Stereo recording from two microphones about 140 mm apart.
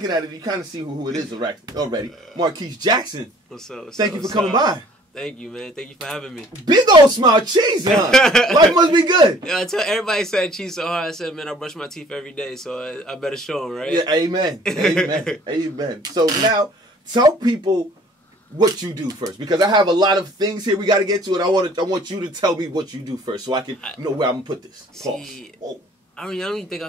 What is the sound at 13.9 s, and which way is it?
Speech, 30° right (ahead or behind).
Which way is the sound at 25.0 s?
5° left (ahead or behind).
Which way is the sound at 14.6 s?
5° left (ahead or behind).